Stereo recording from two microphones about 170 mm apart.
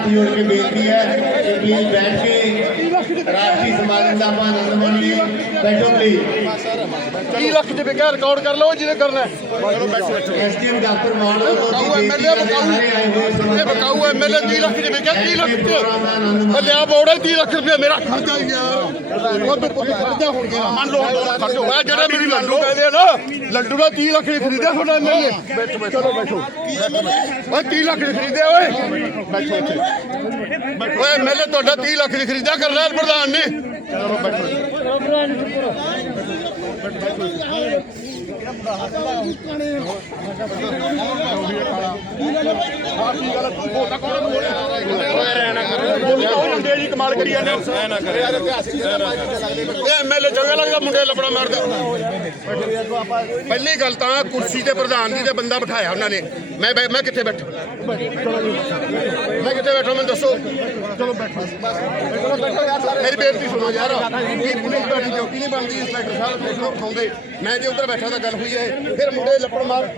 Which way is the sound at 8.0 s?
5° left (ahead or behind).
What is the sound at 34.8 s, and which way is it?
Speech, 45° left (ahead or behind).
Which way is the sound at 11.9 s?
25° right (ahead or behind).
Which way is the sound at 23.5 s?
15° left (ahead or behind).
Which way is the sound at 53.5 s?
5° right (ahead or behind).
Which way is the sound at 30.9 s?
5° right (ahead or behind).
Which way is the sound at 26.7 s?
50° left (ahead or behind).